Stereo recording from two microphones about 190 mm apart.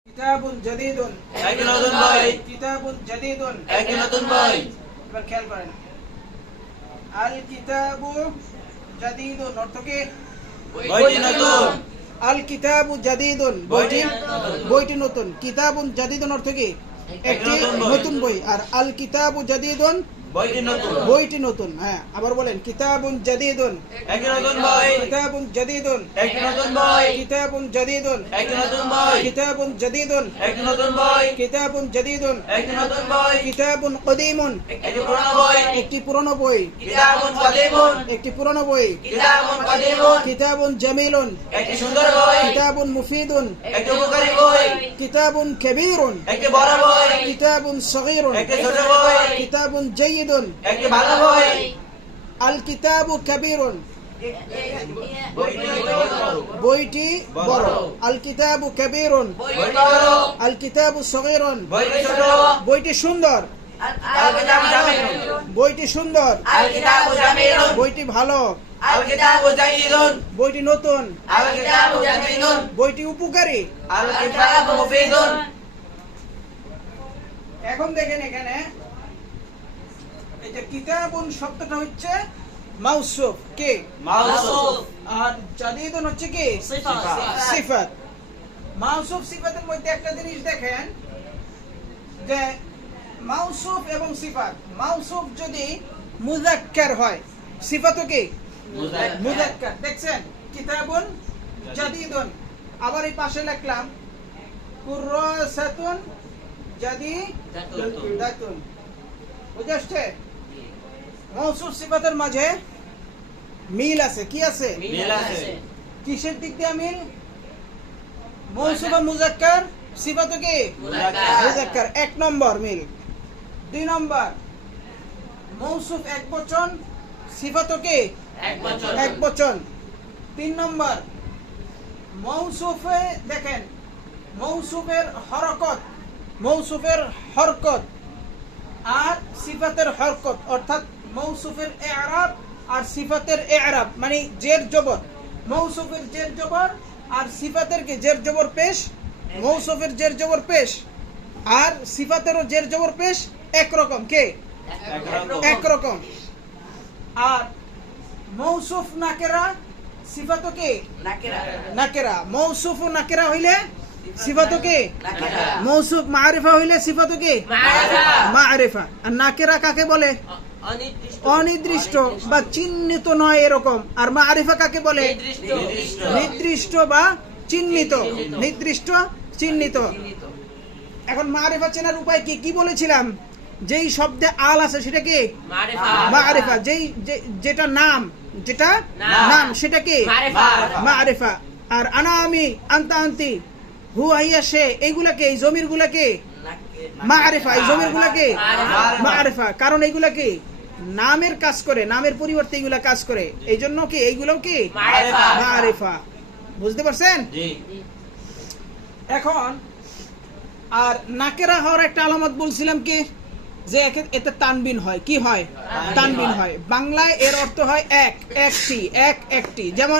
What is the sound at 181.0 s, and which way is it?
A woman's voice, 20° left (ahead or behind).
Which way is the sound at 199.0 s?
20° left (ahead or behind).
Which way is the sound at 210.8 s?
5° left (ahead or behind).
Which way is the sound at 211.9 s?
25° left (ahead or behind).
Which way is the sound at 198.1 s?
15° left (ahead or behind).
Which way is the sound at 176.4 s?
10° left (ahead or behind).